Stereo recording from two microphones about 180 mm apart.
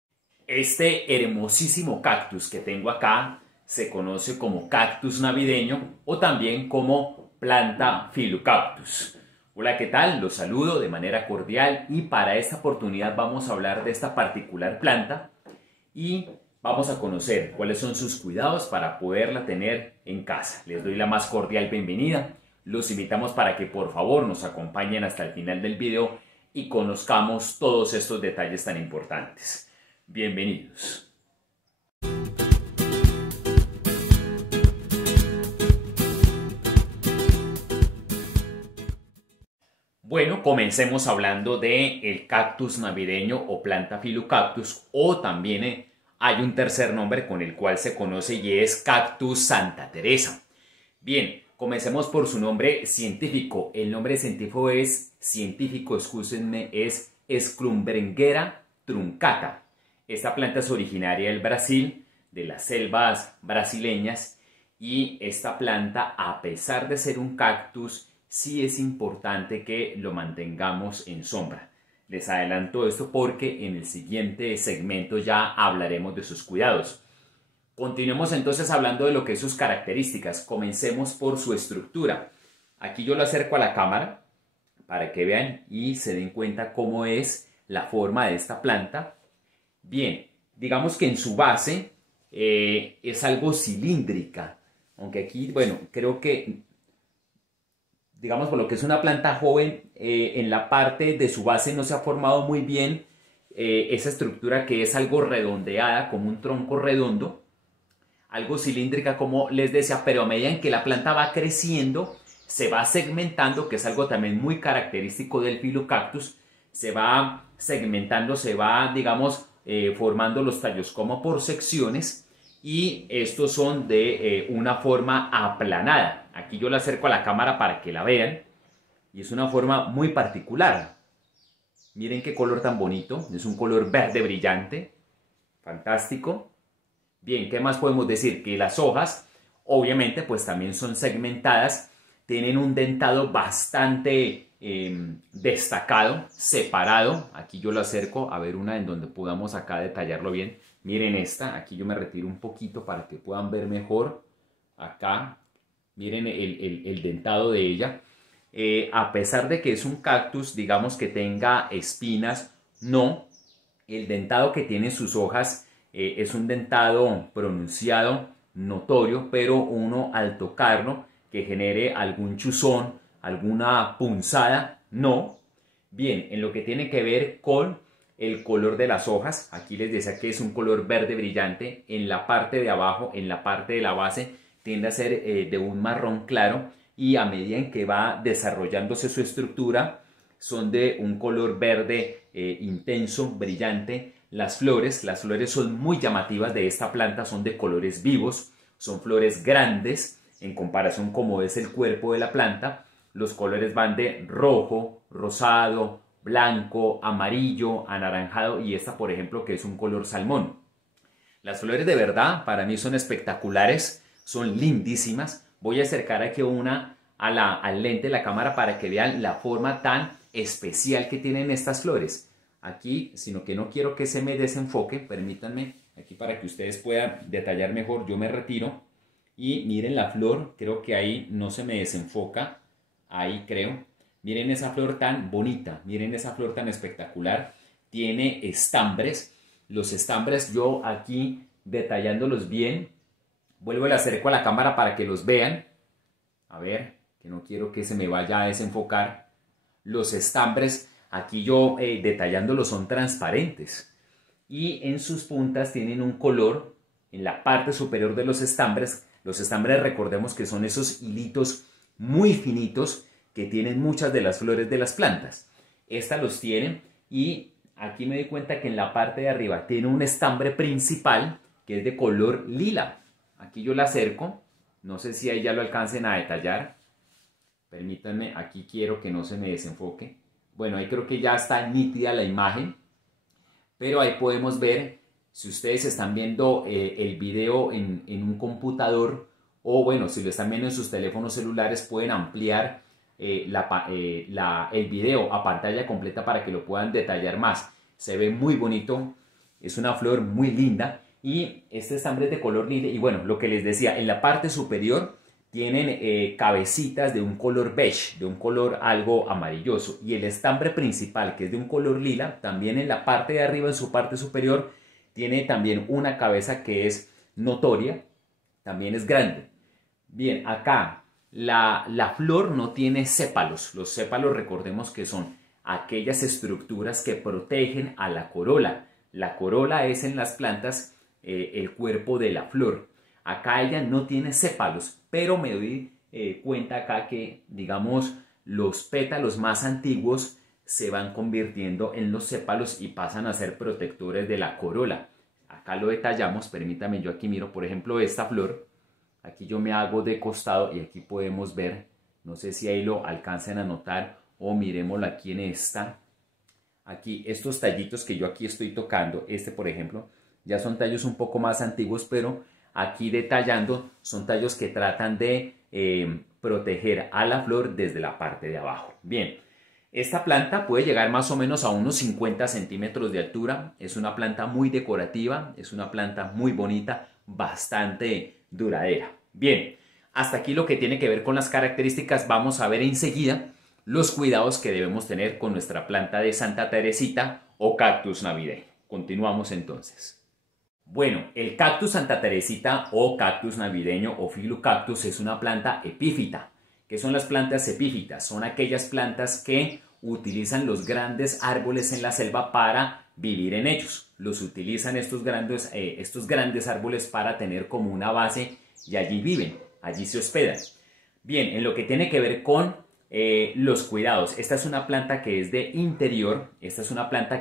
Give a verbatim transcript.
Este hermosísimo cactus que tengo acá se conoce como cactus navideño o también como planta Phyllocatus. Hola, ¿qué tal? Los saludo de manera cordial y para esta oportunidad vamos a hablar de esta particular planta y vamos a conocer cuáles son sus cuidados para poderla tener en casa. Les doy la más cordial bienvenida. Los invitamos para que por favor nos acompañen hasta el final del video y conozcamos todos estos detalles tan importantes. Bienvenidos. Bueno, comencemos hablando del cactus navideño o planta Phyllocatus, o también eh, hay un tercer nombre con el cual se conoce y es cactus Santa Teresa. Bien, comencemos por su nombre científico. El nombre científico es, científico, excúsenme, es Scrumbergera truncata. Esta planta es originaria del Brasil, de las selvas brasileñas, y esta planta, a pesar de ser un cactus, sí es importante que lo mantengamos en sombra. Les adelanto esto porque en el siguiente segmento ya hablaremos de sus cuidados. Continuemos entonces hablando de lo que es sus características. Comencemos por su estructura. Aquí yo lo acerco a la cámara para que vean y se den cuenta cómo es la forma de esta planta. Bien, digamos que en su base eh, es algo cilíndrica, aunque aquí, bueno, creo que, digamos por lo que es una planta joven, eh, en la parte de su base no se ha formado muy bien eh, esa estructura que es algo redondeada, como un tronco redondo, algo cilíndrica como les decía, pero a medida en que la planta va creciendo, se va segmentando, que es algo también muy característico del Phyllocatus, se va segmentando, se va, digamos, Eh, formando los tallos como por secciones, y estos son de eh, una forma aplanada. Aquí yo la acerco a la cámara para que la vean y es una forma muy particular. Miren qué color tan bonito, es un color verde brillante, fantástico. Bien, ¿qué más podemos decir? Que las hojas obviamente pues también son segmentadas, tienen un dentado bastante Eh, destacado, separado. Aquí yo lo acerco a ver una en donde podamos acá detallarlo bien. Miren esta, aquí yo me retiro un poquito para que puedan ver mejor. Acá, miren el, el, el dentado de ella. Eh, a pesar de que es un cactus, digamos que tenga espinas, no. El dentado que tienen sus hojas eh, es un dentado pronunciado, notorio, pero uno al tocarlo que genere algún chuzón, alguna punzada, no. Bien, en lo que tiene que ver con el color de las hojas, aquí les decía que es un color verde brillante. En la parte de abajo, en la parte de la base, tiende a ser eh, de un marrón claro, y a medida en que va desarrollándose su estructura, son de un color verde eh, intenso, brillante. Las flores, las flores son muy llamativas de esta planta, son de colores vivos, son flores grandes en comparación como es el cuerpo de la planta. Los colores van de rojo, rosado, blanco, amarillo, anaranjado, y esta por ejemplo que es un color salmón. Las flores de verdad para mí son espectaculares, son lindísimas. Voy a acercar aquí una a la, al lente de la cámara para que vean la forma tan especial que tienen estas flores. Aquí, sino que no quiero que se me desenfoque, permítanme, aquí para que ustedes puedan detallar mejor, yo me retiro. Y miren la flor, creo que ahí no se me desenfoca, ahí creo. Miren esa flor tan bonita, miren esa flor tan espectacular. Tiene estambres, los estambres yo aquí detallándolos bien. Vuelvo y le acerco a la cámara para que los vean. A ver, que no quiero que se me vaya a desenfocar. Los estambres, aquí yo eh, detallándolos son transparentes. Y en sus puntas tienen un color, en la parte superior de los estambres. Los estambres recordemos que son esos hilitos muy finitos que tienen muchas de las flores de las plantas. Esta los tiene y aquí me doy cuenta que en la parte de arriba tiene un estambre principal que es de color lila. Aquí yo la acerco, no sé si ahí ya lo alcancen a detallar. Permítanme, aquí quiero que no se me desenfoque. Bueno, ahí creo que ya está nítida la imagen, pero ahí podemos ver, si ustedes están viendo eh, el video en, en un computador o bueno, si lo están viendo en sus teléfonos celulares, pueden ampliar eh, la, eh, la, el video a pantalla completa para que lo puedan detallar más. Se ve muy bonito, es una flor muy linda y este estambre es de color lila. Y bueno, lo que les decía, en la parte superior tienen eh, cabecitas de un color beige, de un color algo amarilloso. Y el estambre principal, que es de un color lila, también en la parte de arriba, en su parte superior, tiene también una cabeza que es notoria, también es grande. Bien, acá la, la flor no tiene sépalos. Los sépalos recordemos que son aquellas estructuras que protegen a la corola. La corola es en las plantas eh, el cuerpo de la flor. Acá ella no tiene sépalos, pero me doy eh, cuenta acá que, digamos, los pétalos más antiguos se van convirtiendo en los sépalos y pasan a ser protectores de la corola. Acá lo detallamos, permítame, yo aquí miro, por ejemplo, esta flor. Aquí yo me hago de costado y aquí podemos ver, no sé si ahí lo alcancen a notar o miremoslo aquí en esta. Aquí estos tallitos que yo aquí estoy tocando, este por ejemplo, ya son tallos un poco más antiguos, pero aquí detallando son tallos que tratan de eh, proteger a la flor desde la parte de abajo. Bien, esta planta puede llegar más o menos a unos cincuenta centímetros de altura. Es una planta muy decorativa, es una planta muy bonita, bastante duradera. Bien, hasta aquí lo que tiene que ver con las características. Vamos a ver enseguida los cuidados que debemos tener con nuestra planta de Santa Teresita o cactus navideño. Continuamos entonces. Bueno, el cactus Santa Teresita o cactus navideño o Filocactus es una planta epífita. ¿Qué son las plantas epífitas? Son aquellas plantas que utilizan los grandes árboles en la selva para vivir en ellos. Los utilizan estos grandes, eh, estos grandes árboles para tener como una base y allí viven, allí se hospedan. Bien, en lo que tiene que ver con eh, los cuidados, esta es una planta que es de interior, esta es una planta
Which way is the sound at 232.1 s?
40° left (ahead or behind).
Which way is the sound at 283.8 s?
20° left (ahead or behind).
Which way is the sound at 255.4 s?
5° left (ahead or behind).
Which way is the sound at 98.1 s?
20° right (ahead or behind).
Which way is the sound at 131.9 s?
10° right (ahead or behind).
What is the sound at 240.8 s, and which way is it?
Speech, 10° left (ahead or behind).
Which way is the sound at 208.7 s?
10° left (ahead or behind).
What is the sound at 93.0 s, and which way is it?
Speech, 10° right (ahead or behind).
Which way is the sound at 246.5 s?
20° left (ahead or behind).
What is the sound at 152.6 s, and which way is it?
Speech, 15° left (ahead or behind).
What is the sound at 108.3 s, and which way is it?
Speech, 5° left (ahead or behind).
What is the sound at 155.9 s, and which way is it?
Speech, 30° left (ahead or behind).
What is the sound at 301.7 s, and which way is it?
Speech, 10° left (ahead or behind).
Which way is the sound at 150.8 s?
15° right (ahead or behind).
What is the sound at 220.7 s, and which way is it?
Speech, 15° left (ahead or behind).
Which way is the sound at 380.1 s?
Centre (ahead or behind).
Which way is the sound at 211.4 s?
Centre (ahead or behind).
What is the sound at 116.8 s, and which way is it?
Speech, 10° left (ahead or behind).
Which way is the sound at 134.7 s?
10° left (ahead or behind).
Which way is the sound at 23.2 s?
10° left (ahead or behind).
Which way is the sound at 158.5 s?
5° left (ahead or behind).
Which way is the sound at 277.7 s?
20° left (ahead or behind).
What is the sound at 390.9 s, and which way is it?
Speech, 15° left (ahead or behind).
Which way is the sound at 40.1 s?
Centre (ahead or behind).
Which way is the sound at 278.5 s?
20° left (ahead or behind).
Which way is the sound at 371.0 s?
Centre (ahead or behind).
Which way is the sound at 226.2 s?
40° left (ahead or behind).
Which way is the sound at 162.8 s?
Centre (ahead or behind).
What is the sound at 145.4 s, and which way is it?
Speech, 10° left (ahead or behind).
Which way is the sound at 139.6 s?
10° left (ahead or behind).